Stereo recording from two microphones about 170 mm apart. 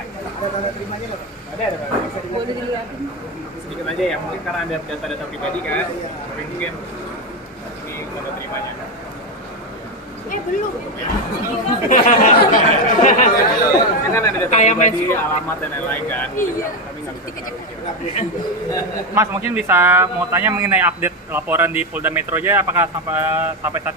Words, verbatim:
Ada tanda terimanya nggak? Ada, ada Pak. Boleh dilihatin? Sedikit aja ya, mungkin karena ada data-data pribadi kan. Tapi ini kan ini tanda terimanya kan. Eh belum. Kan ada data pribadi, alamat dan lain-lain kan. Iya. Tapi nggak bisa. Mas mungkin bisa mau tanya mengenai update laporan di Polda Metro Jaya, apakah sampai sampai saat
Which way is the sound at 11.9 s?
50° left (ahead or behind).